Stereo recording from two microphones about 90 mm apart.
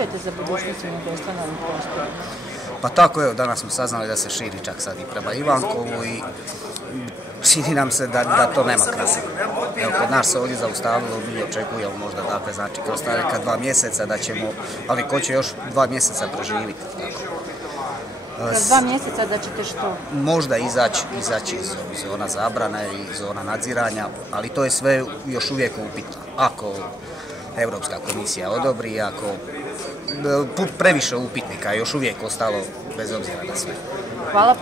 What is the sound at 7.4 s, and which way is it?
Speech, centre (ahead or behind).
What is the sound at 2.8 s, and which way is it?
Speech, centre (ahead or behind).